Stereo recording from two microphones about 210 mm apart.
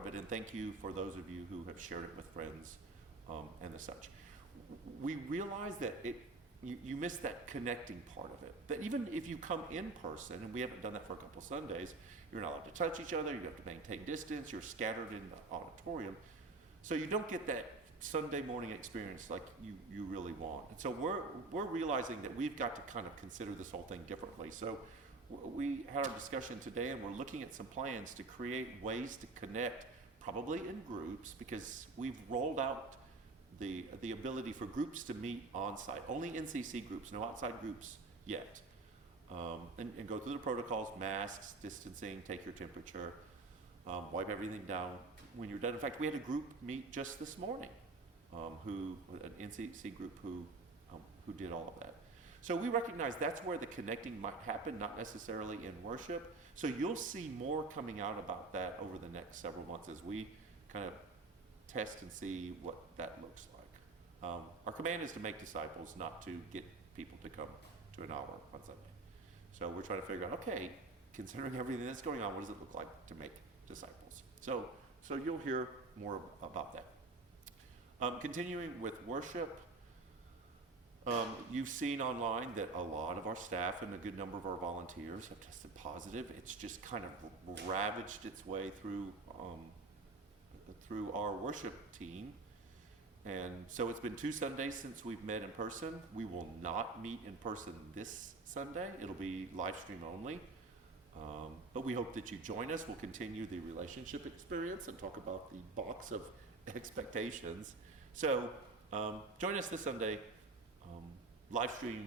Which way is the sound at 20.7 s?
35° right (ahead or behind).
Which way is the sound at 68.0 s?
45° right (ahead or behind).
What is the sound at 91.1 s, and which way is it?
A man's voice, 35° right (ahead or behind).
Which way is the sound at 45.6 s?
35° right (ahead or behind).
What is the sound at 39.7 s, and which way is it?
A man's voice, 35° right (ahead or behind).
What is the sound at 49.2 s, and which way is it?
A man's voice, 35° right (ahead or behind).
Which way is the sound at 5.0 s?
40° right (ahead or behind).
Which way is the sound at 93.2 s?
35° right (ahead or behind).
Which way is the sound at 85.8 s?
40° right (ahead or behind).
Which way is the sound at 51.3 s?
35° right (ahead or behind).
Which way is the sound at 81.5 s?
40° right (ahead or behind).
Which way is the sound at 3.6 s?
40° right (ahead or behind).